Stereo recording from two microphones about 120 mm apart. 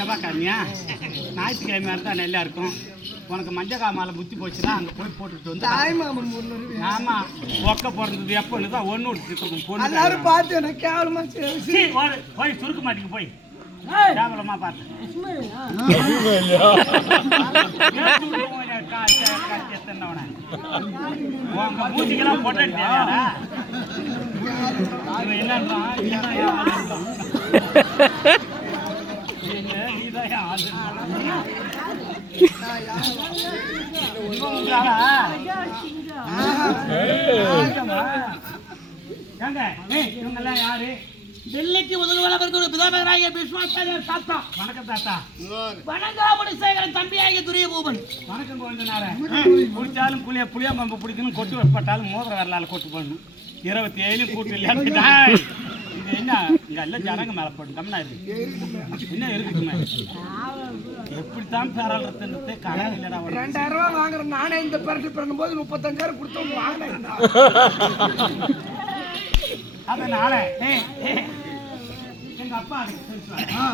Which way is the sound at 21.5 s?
25° left (ahead or behind).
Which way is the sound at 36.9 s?
50° left (ahead or behind).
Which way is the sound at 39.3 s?
25° left (ahead or behind).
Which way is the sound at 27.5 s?
5° left (ahead or behind).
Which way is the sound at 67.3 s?
45° left (ahead or behind).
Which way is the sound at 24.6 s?
10° left (ahead or behind).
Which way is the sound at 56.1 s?
35° left (ahead or behind).